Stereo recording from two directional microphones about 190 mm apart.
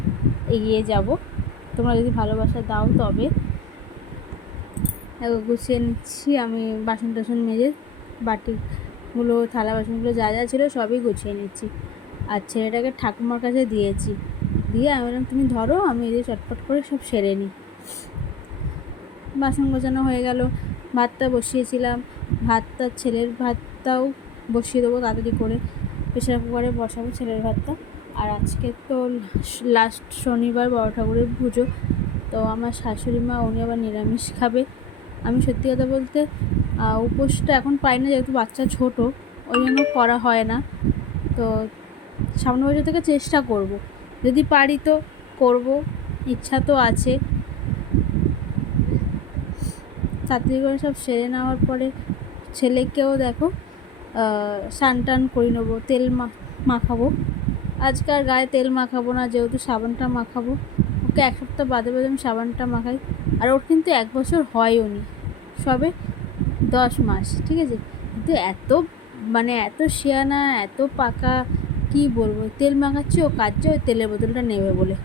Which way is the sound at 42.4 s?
25° left (ahead or behind).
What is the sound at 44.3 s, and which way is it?
Speech, 35° left (ahead or behind).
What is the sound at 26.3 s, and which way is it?
A woman's voice, 30° left (ahead or behind).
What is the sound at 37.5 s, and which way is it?
Speech, 30° left (ahead or behind).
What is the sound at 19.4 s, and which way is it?
A woman's voice, 25° left (ahead or behind).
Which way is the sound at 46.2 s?
30° left (ahead or behind).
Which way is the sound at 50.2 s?
25° left (ahead or behind).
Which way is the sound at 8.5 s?
25° left (ahead or behind).